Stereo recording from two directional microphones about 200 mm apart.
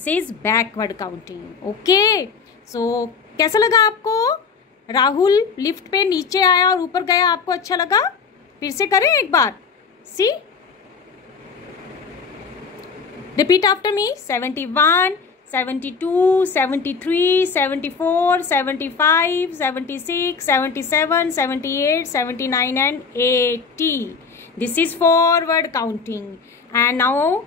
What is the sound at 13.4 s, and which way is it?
A woman's voice, 20° left (ahead or behind).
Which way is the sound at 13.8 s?
20° left (ahead or behind).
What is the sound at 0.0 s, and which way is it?
A woman's voice, 5° left (ahead or behind).